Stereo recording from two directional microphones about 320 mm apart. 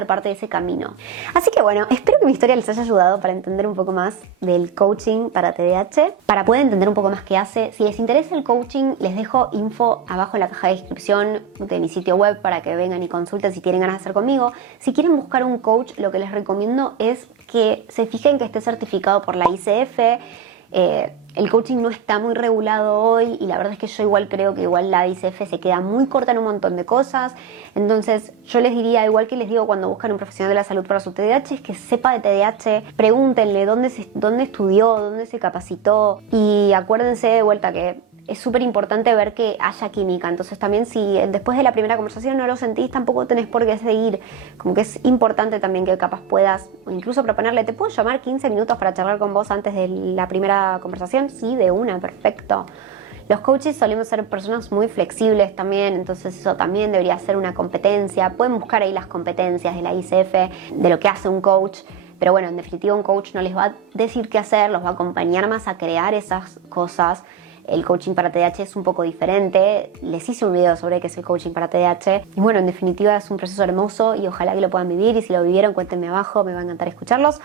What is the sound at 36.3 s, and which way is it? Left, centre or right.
A woman's voice, centre.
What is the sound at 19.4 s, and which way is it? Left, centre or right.
A woman's voice, centre.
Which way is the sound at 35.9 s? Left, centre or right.
Centre.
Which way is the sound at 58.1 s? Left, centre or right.
Centre.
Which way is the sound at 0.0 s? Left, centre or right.
Centre.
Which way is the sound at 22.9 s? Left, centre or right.
Right.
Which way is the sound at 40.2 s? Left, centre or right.
Centre.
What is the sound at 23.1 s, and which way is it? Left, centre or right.
A woman's voice, centre.